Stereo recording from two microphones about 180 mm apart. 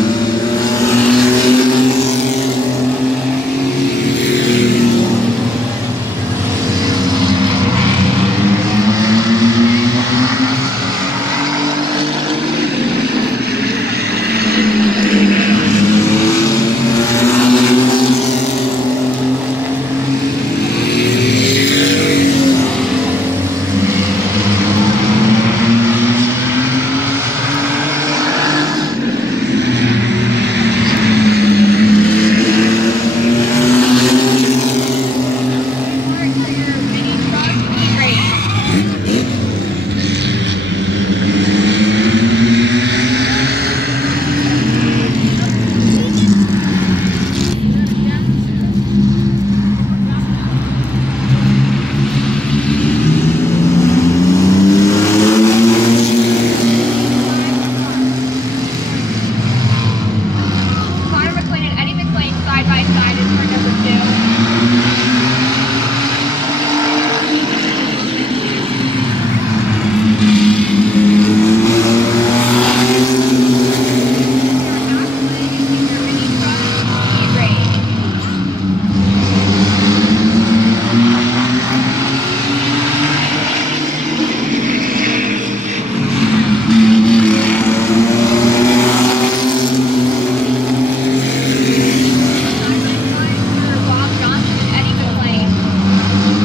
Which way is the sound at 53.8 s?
15° left (ahead or behind).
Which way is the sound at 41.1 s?
80° right.